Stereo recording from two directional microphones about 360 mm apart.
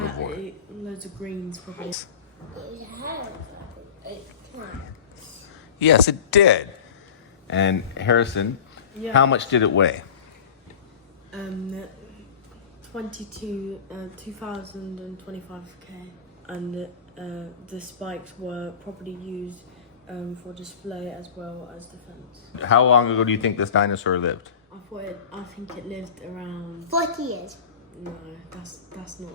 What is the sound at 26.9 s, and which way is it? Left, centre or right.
A child's voice, right.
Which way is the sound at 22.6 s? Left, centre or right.
Left.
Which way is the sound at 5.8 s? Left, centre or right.
Left.